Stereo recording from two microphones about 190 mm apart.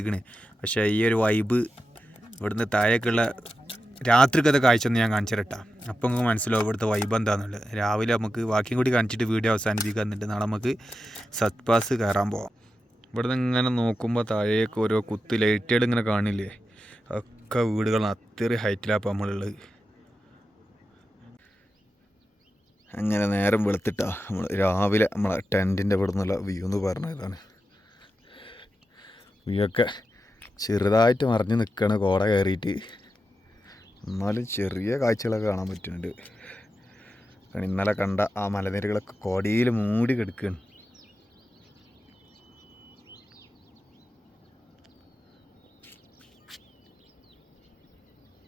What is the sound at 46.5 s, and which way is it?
Duck, centre (ahead or behind).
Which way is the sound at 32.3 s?
25° left (ahead or behind).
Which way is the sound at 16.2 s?
5° left (ahead or behind).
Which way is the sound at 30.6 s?
20° left (ahead or behind).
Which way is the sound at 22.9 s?
10° left (ahead or behind).